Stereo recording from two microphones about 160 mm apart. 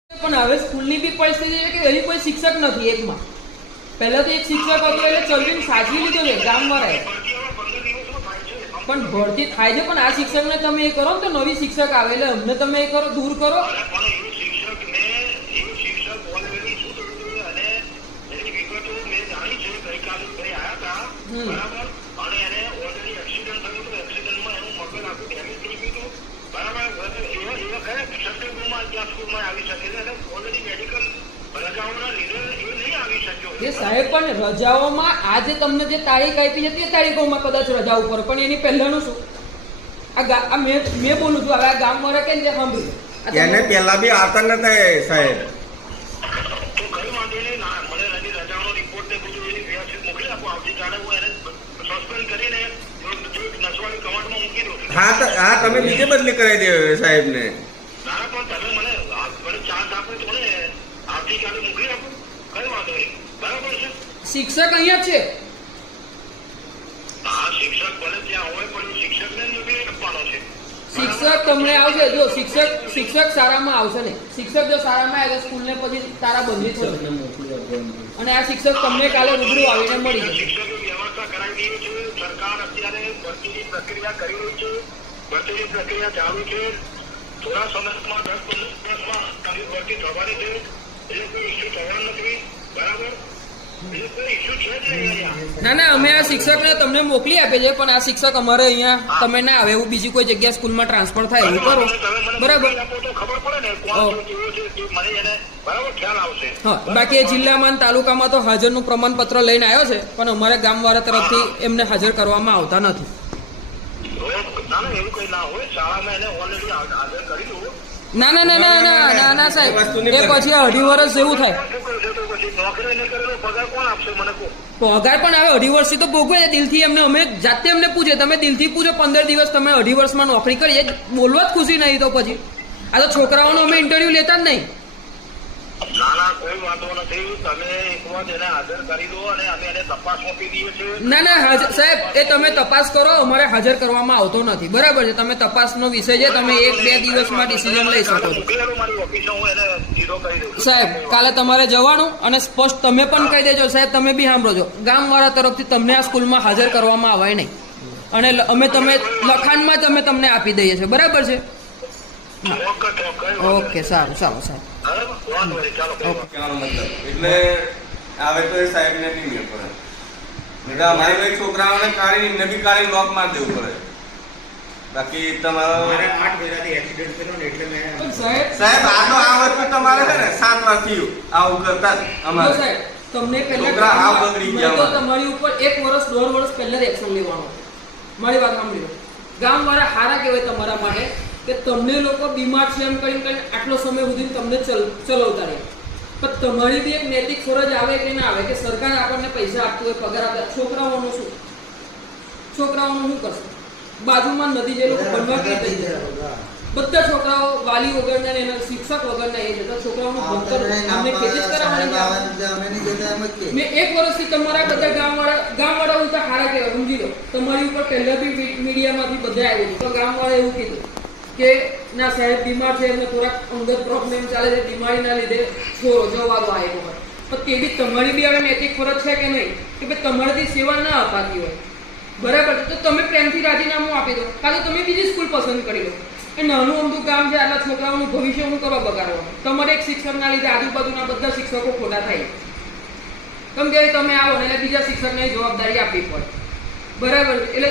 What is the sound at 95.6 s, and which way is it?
A man's voice, 85° left.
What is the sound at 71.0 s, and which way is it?
A man's voice, 55° left (ahead or behind).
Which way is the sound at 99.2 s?
45° left (ahead or behind).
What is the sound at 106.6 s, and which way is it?
A man's voice, 45° left (ahead or behind).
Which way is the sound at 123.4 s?
20° left (ahead or behind).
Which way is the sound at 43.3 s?
15° left (ahead or behind).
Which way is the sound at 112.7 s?
55° left (ahead or behind).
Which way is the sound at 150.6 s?
35° left (ahead or behind).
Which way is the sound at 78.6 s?
50° left (ahead or behind).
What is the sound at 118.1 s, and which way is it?
A man's voice, 40° left (ahead or behind).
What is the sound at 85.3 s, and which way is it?
A man's voice, 55° left (ahead or behind).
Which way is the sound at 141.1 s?
60° left (ahead or behind).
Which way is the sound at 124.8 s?
60° left (ahead or behind).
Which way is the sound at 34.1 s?
40° left (ahead or behind).